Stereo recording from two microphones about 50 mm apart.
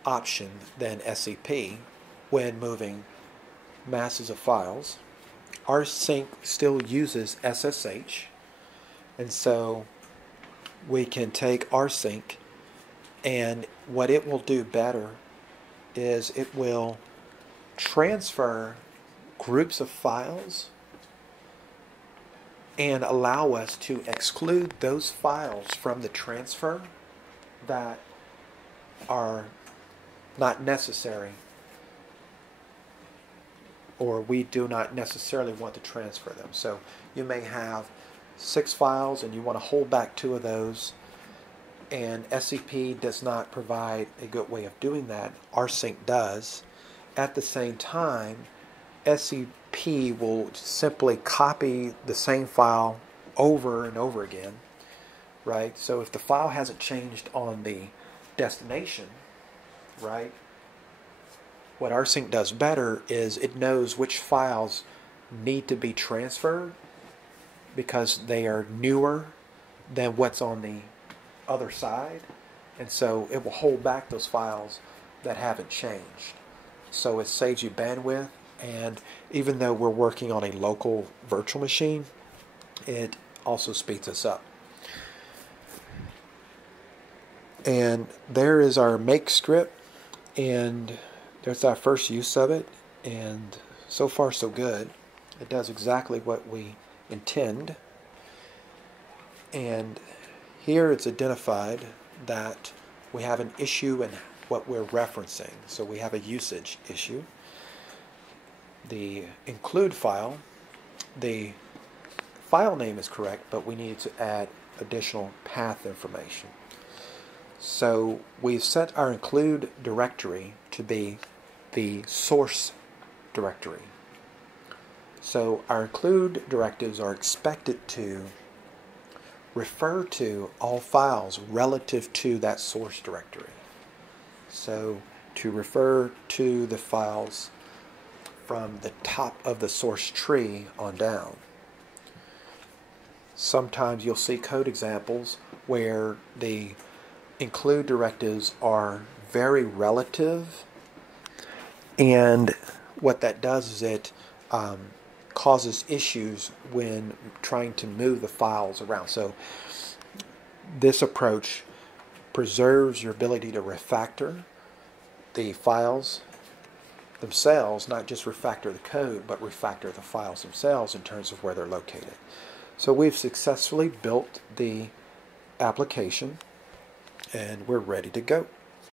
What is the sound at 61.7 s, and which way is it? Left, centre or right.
Speech, right.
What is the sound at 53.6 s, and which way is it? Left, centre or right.
Speech, right.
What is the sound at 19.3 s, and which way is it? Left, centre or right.
Speech, centre.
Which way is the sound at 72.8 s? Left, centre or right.
Right.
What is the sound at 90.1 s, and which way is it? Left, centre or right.
Speech, right.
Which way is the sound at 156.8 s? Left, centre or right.
Right.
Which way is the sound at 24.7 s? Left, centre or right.
Centre.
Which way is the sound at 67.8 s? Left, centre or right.
Right.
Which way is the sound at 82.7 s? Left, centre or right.
Right.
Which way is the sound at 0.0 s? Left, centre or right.
Centre.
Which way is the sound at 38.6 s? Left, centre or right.
Right.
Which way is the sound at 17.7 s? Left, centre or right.
Centre.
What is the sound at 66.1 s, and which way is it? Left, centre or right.
Speech, right.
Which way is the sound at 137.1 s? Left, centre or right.
Centre.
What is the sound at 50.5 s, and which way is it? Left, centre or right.
Speech, centre.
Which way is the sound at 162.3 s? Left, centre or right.
Right.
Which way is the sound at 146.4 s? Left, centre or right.
Right.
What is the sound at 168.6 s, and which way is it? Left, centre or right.
Speech, right.